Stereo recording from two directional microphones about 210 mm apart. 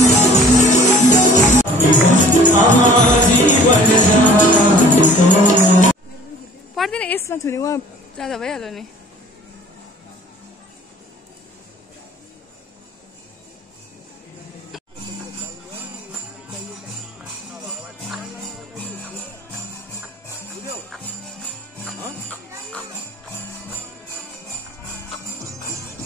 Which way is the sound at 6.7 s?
Centre (ahead or behind).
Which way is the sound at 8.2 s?
Centre (ahead or behind).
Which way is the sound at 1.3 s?
35° left (ahead or behind).